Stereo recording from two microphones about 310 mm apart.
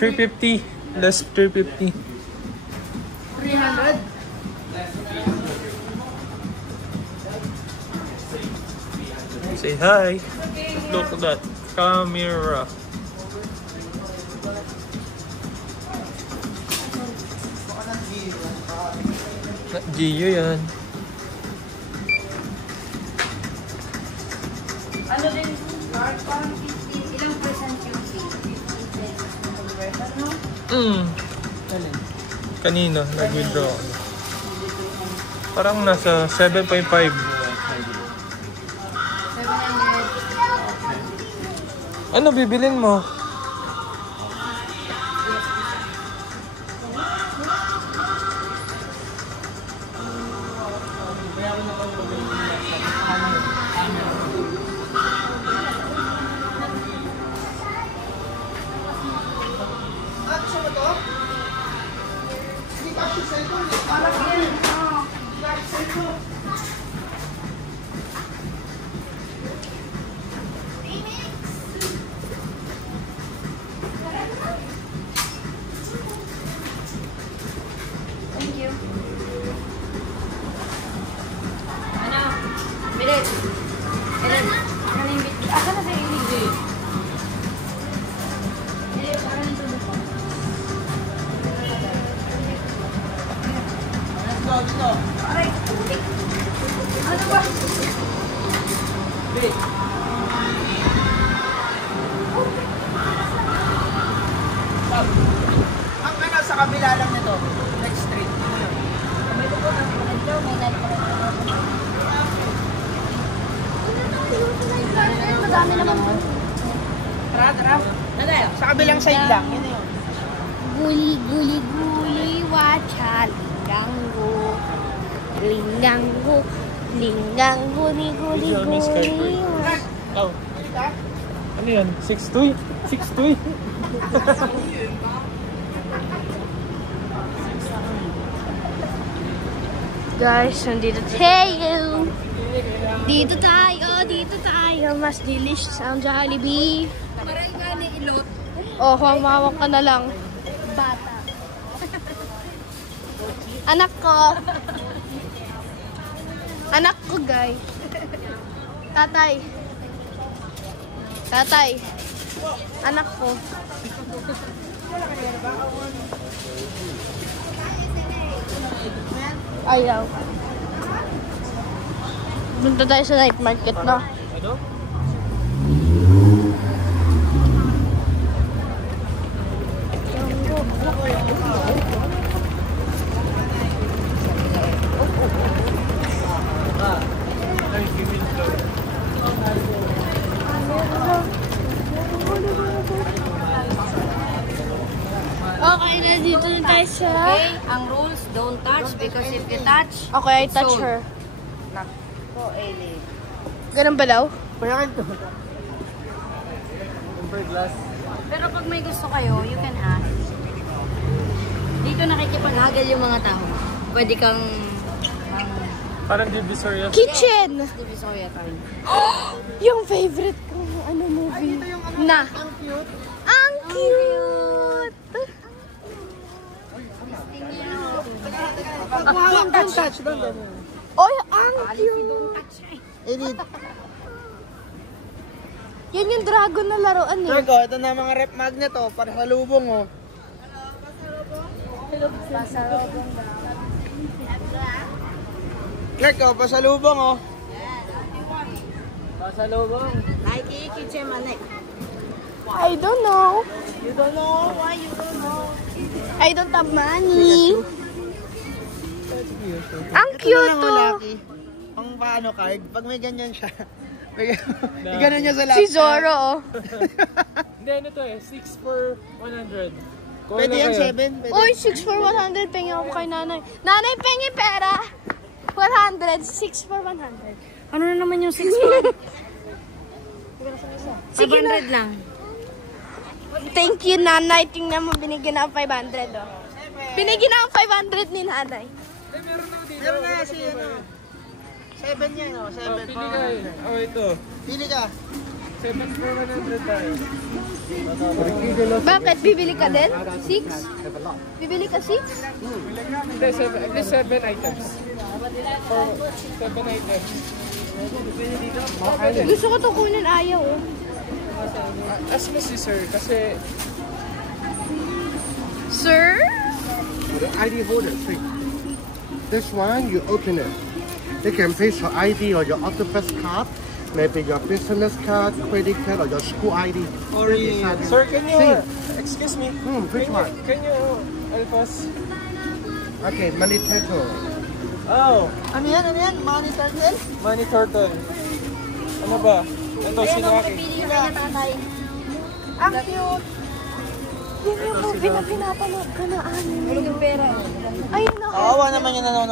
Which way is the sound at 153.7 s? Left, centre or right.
Left.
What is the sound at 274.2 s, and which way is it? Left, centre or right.
A woman's voice, centre.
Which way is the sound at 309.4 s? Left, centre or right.
Left.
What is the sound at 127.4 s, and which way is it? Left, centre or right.
Child singing, centre.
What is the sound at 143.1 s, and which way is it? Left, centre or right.
Speech, right.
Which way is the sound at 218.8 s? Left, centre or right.
Centre.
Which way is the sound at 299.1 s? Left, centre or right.
Left.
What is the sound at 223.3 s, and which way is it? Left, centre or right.
Children playing, centre.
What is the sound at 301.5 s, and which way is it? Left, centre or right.
A woman's voice, left.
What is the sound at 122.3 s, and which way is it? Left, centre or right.
Speech, centre.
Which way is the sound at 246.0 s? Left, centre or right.
Left.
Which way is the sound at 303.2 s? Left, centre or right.
Left.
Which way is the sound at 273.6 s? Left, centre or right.
Centre.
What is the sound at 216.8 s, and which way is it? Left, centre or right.
Speech, centre.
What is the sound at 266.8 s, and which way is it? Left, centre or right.
Speech, left.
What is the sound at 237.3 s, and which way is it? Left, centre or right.
Speech, left.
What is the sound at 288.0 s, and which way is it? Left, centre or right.
A woman's voice, centre.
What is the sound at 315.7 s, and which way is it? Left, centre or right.
A woman's voice, left.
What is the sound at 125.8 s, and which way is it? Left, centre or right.
A woman's voice, left.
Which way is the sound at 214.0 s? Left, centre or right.
Left.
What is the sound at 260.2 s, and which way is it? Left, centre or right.
A woman's voice, centre.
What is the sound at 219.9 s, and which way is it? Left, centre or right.
Speech, centre.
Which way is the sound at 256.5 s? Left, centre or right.
Left.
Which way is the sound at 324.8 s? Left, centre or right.
Centre.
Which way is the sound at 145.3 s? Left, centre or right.
Centre.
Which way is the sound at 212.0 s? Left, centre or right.
Left.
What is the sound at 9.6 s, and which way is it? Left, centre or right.
Speech, centre.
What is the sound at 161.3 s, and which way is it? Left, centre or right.
Speech, left.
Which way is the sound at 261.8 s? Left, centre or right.
Left.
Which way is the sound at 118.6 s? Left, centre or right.
Left.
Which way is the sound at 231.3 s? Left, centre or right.
Right.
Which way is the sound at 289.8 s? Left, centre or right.
Left.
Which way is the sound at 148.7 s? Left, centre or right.
Centre.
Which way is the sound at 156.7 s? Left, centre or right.
Left.